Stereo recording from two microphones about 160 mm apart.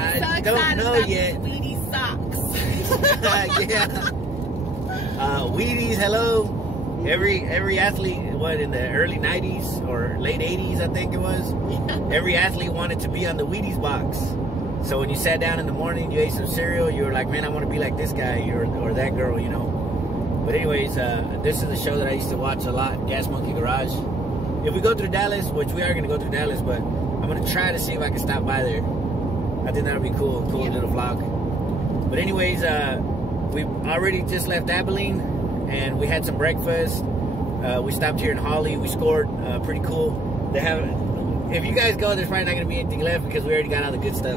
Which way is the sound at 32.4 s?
20° right (ahead or behind).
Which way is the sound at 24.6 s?
20° right (ahead or behind).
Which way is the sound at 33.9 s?
20° right (ahead or behind).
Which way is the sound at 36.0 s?
15° right (ahead or behind).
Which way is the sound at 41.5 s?
15° right (ahead or behind).